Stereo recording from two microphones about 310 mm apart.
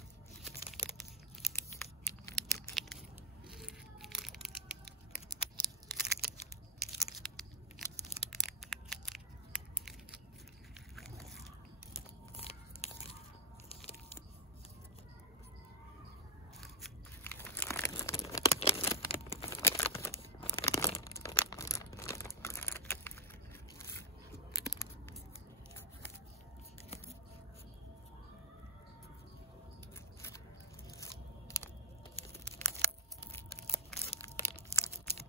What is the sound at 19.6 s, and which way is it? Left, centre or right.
Crumpling, centre.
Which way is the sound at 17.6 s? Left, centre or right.
Centre.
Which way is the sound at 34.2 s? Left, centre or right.
Centre.